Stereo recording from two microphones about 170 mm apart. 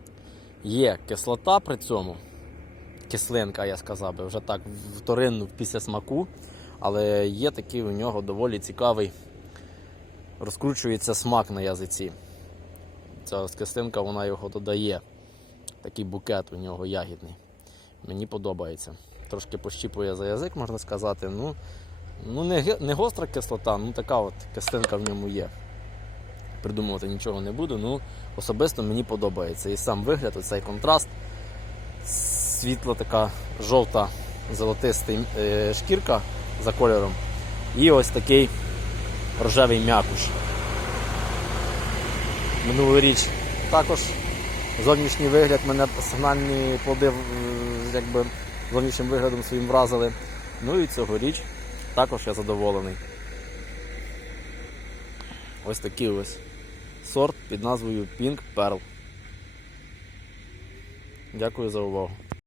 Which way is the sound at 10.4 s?
15° left (ahead or behind).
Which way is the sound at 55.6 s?
15° left (ahead or behind).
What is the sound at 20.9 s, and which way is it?
Speech, 15° left (ahead or behind).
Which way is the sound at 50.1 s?
70° left (ahead or behind).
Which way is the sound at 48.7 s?
20° left (ahead or behind).